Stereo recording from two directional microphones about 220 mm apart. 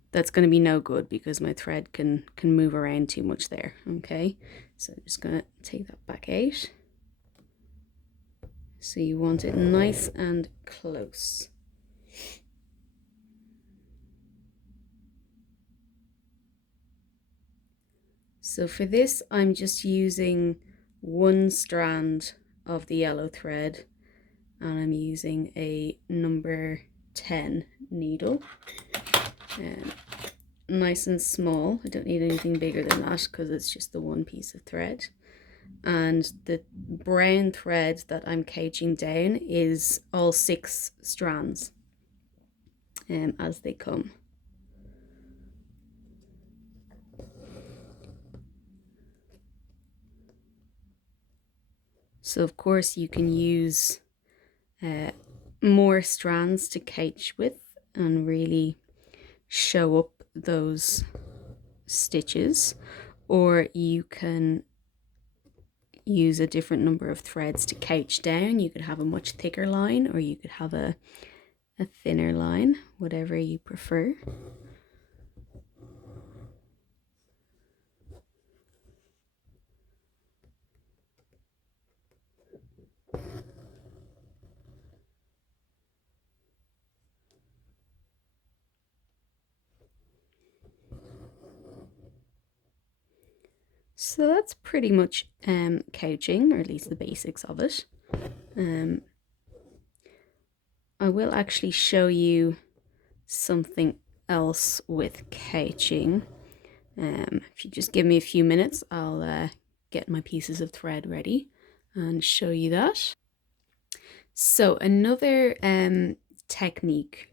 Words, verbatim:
that's going to be no good because my thread can, can move around too much there, okay? So I'm just going to take that back out. So you want it nice and close. So for this, I'm just using one strand of the yellow thread, and I'm using a number ten needle. Um, nice and small. I don't need anything bigger than that because it's just the one piece of thread. And the brown thread that I'm caging down is all six strands um, as they come. So of course you can use uh, more strands to cage with and really show up those stitches, or you can use a different number of threads to cage down. You could have a much thicker line, or you could have a, a thinner line, whatever you prefer. So that's pretty much um, couching, or at least the basics of it. Um, I will actually show you something else with couching. Um, if you just give me a few minutes, I'll uh, get my pieces of thread ready and show you that. So another um, technique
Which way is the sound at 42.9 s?
45° left (ahead or behind).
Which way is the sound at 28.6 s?
5° right (ahead or behind).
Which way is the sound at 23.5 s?
45° left (ahead or behind).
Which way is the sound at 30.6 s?
45° left (ahead or behind).